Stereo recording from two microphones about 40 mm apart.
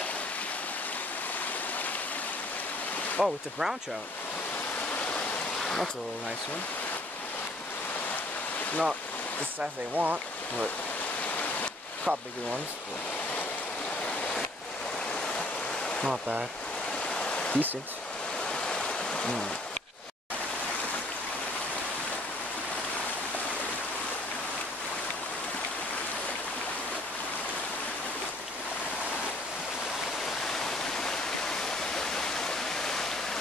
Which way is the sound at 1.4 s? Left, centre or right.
Left.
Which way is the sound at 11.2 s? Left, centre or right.
Left.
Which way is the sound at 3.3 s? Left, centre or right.
Centre.